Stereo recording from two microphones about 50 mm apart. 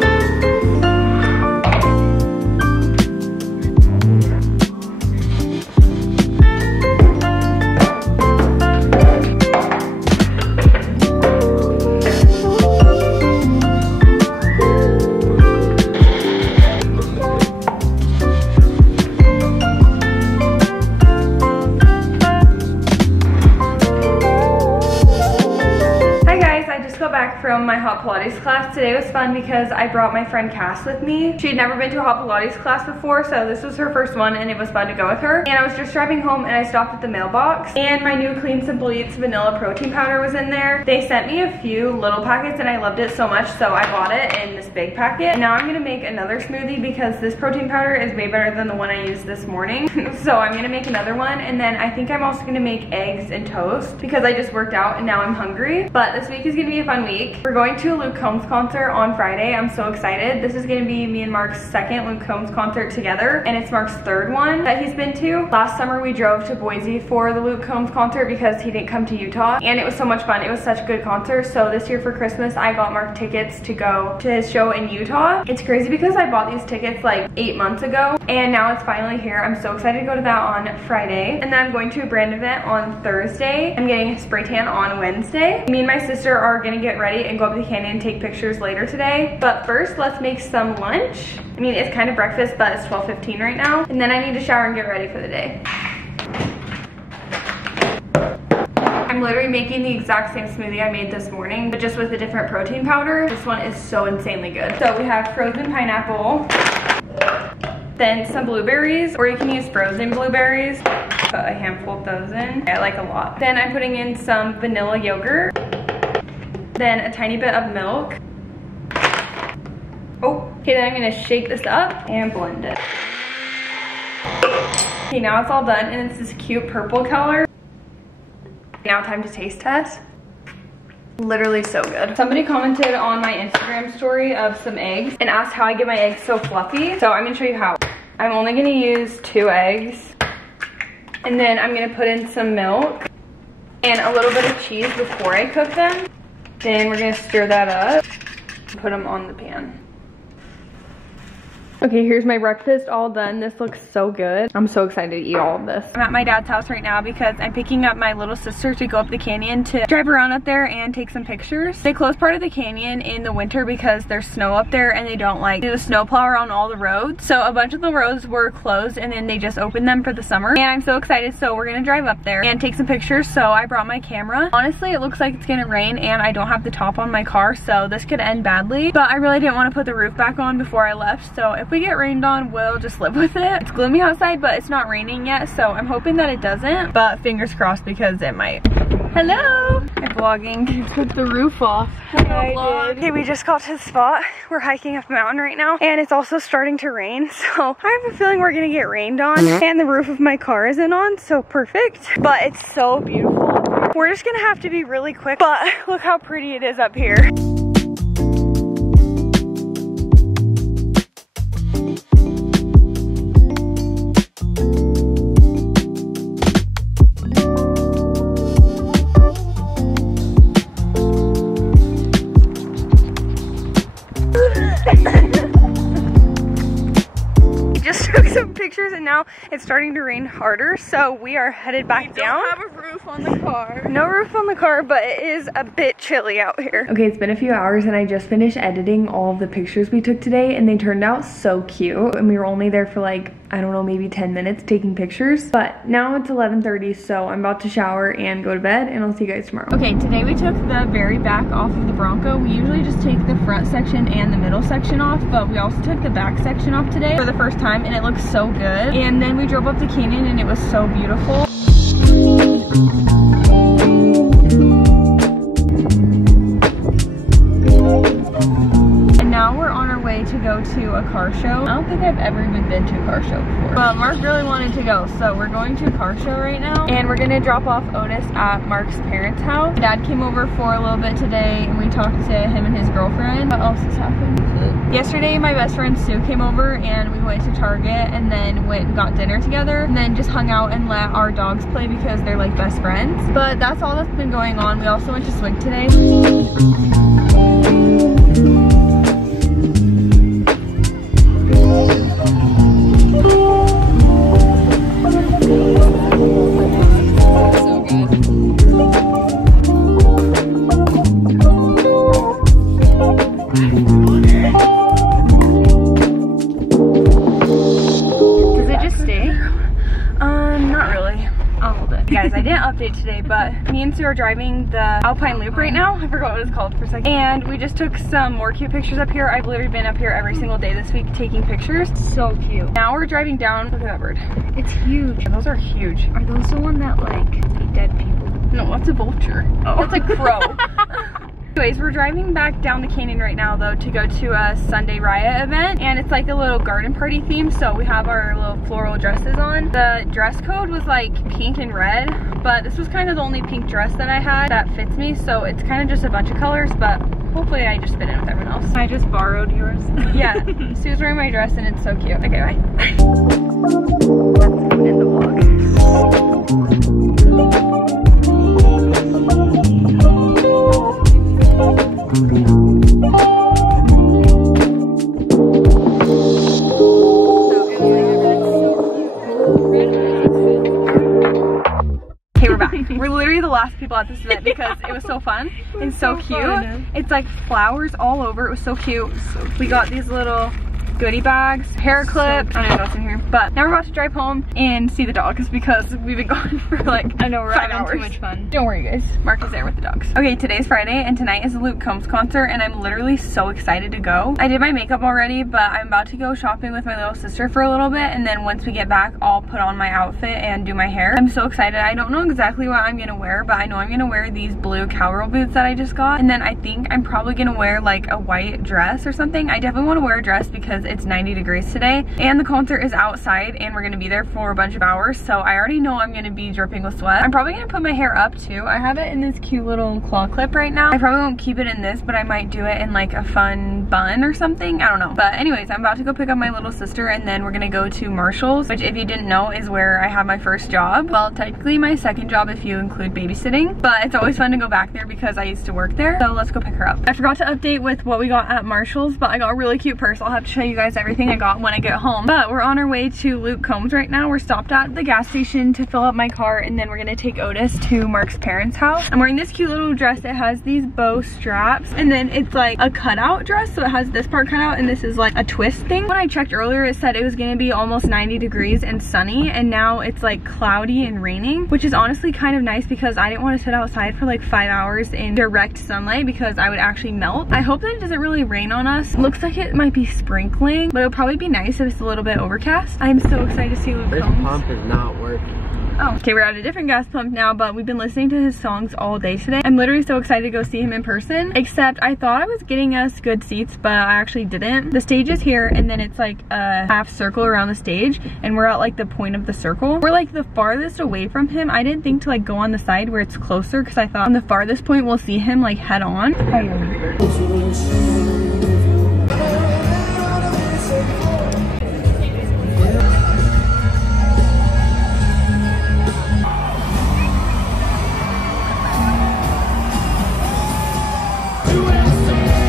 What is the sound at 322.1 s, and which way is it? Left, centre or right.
Vehicle, right.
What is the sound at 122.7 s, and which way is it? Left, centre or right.
Blender, centre.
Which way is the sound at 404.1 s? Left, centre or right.
Right.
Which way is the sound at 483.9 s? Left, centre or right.
Right.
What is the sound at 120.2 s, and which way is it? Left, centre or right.
A woman's voice, centre.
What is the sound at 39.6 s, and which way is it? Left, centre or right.
A woman's voice, centre.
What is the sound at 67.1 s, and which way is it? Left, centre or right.
A woman's voice, centre.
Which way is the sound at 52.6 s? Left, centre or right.
Right.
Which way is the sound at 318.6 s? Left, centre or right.
Left.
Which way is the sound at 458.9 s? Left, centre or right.
Left.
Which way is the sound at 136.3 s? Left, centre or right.
Right.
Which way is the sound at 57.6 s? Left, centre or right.
Right.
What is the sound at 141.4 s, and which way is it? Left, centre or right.
A woman's voice, right.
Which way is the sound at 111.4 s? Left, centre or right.
Centre.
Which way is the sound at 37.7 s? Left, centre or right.
Centre.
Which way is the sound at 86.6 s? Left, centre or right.
Centre.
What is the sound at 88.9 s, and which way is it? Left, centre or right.
A woman's voice, right.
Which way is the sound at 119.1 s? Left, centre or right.
Right.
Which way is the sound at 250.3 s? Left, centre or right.
Left.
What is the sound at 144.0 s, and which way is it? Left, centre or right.
A woman's voice, centre.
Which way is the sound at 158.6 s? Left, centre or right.
Right.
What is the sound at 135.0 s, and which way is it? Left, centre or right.
A woman's voice, right.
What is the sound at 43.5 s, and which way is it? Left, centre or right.
A woman's voice, right.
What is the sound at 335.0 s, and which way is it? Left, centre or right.
Speech, right.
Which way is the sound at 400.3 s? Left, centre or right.
Right.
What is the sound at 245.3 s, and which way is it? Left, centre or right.
A woman's voice, centre.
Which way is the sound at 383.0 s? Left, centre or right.
Right.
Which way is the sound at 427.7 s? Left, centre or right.
Right.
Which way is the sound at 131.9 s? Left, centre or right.
Left.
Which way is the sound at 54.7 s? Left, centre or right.
Centre.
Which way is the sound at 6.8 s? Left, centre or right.
Centre.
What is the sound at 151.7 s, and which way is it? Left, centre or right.
A woman's voice, left.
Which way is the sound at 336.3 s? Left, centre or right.
Left.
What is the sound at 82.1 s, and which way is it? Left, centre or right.
A woman's voice, centre.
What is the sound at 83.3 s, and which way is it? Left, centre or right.
A woman's voice, right.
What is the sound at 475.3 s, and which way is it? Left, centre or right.
A woman's voice, left.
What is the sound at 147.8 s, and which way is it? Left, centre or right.
Rattle, centre.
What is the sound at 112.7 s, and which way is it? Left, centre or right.
A woman's voice, centre.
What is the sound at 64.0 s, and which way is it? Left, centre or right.
A woman's voice, centre.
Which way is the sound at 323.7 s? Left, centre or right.
Right.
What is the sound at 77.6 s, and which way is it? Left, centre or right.
A woman's voice, right.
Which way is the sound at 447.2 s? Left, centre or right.
Left.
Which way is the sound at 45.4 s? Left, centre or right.
Right.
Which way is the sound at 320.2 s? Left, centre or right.
Right.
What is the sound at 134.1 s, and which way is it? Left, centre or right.
A woman's voice, right.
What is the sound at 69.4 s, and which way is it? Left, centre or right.
A woman's voice, centre.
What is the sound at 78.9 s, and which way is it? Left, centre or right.
A woman's voice, right.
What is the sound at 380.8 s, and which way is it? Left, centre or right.
Hum, left.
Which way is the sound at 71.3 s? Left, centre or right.
Right.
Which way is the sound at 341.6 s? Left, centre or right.
Right.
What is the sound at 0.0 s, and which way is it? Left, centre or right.
Music, centre.